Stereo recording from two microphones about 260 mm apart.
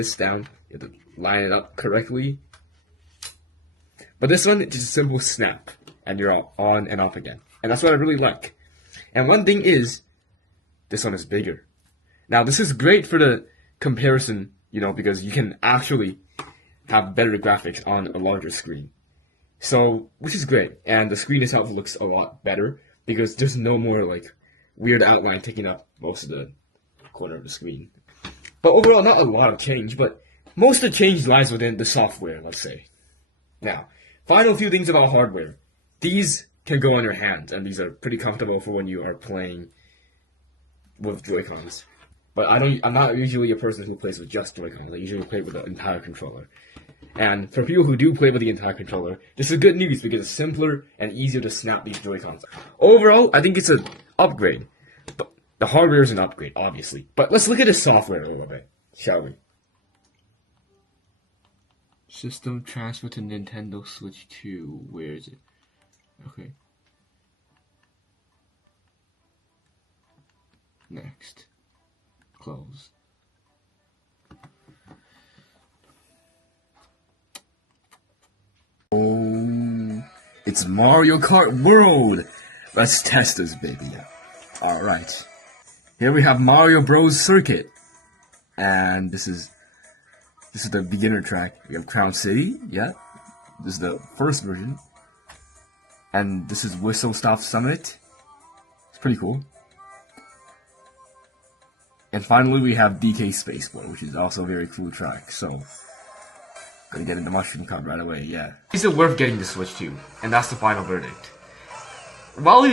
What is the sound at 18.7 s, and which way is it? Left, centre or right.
Speech, left.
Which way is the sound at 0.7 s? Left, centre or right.
Centre.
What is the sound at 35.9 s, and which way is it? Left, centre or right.
Speech, centre.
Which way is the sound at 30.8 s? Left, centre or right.
Centre.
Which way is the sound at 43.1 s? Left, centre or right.
Centre.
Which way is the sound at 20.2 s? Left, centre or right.
Centre.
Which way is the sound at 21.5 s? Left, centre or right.
Left.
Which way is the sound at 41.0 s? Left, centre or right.
Centre.